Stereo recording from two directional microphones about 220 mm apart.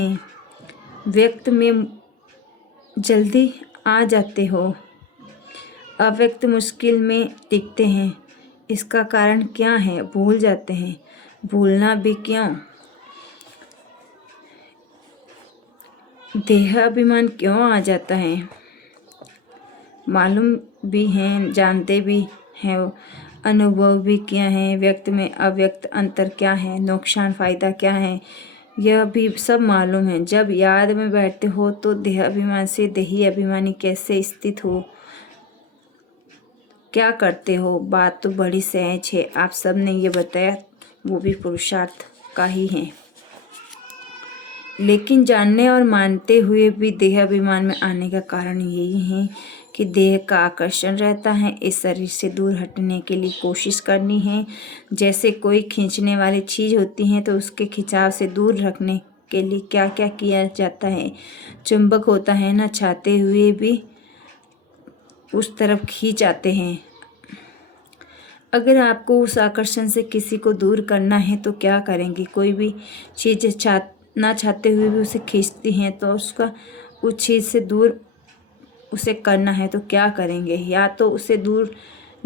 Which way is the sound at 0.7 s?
55° left (ahead or behind).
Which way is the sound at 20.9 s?
50° left (ahead or behind).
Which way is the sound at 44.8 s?
50° left (ahead or behind).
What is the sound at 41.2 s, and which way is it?
Speech, 50° left (ahead or behind).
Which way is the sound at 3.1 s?
55° left (ahead or behind).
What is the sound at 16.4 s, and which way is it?
Speech, 50° left (ahead or behind).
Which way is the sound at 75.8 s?
55° left (ahead or behind).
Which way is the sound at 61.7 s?
50° left (ahead or behind).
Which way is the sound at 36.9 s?
50° left (ahead or behind).